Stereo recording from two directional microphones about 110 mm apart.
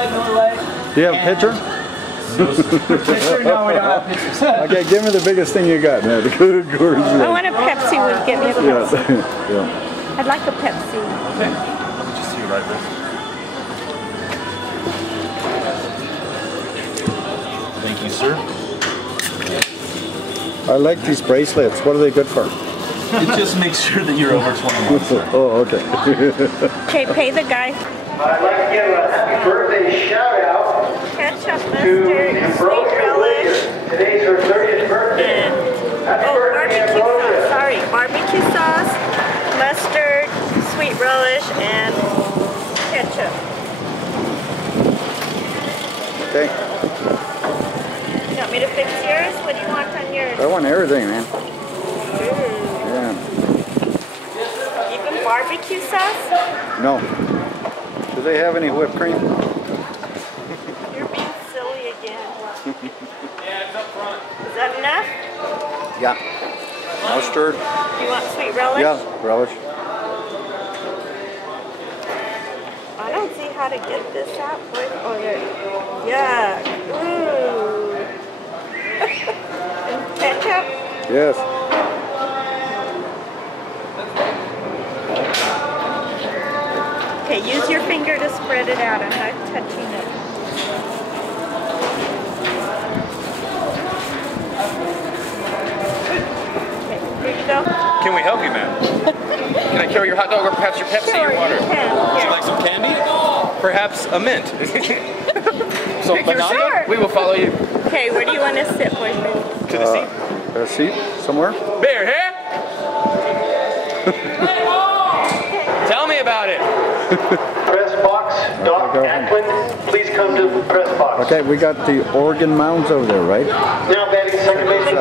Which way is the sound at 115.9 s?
10° right (ahead or behind).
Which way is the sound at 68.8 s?
30° left (ahead or behind).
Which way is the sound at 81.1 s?
25° left (ahead or behind).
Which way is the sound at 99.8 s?
15° left (ahead or behind).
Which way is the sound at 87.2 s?
10° right (ahead or behind).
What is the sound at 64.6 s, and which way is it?
Speech, 5° right (ahead or behind).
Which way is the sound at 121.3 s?
30° left (ahead or behind).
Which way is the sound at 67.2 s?
30° left (ahead or behind).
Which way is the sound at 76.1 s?
5° right (ahead or behind).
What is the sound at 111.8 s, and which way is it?
Speech, 10° right (ahead or behind).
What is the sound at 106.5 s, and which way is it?
Speech, 10° right (ahead or behind).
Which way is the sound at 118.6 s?
40° left (ahead or behind).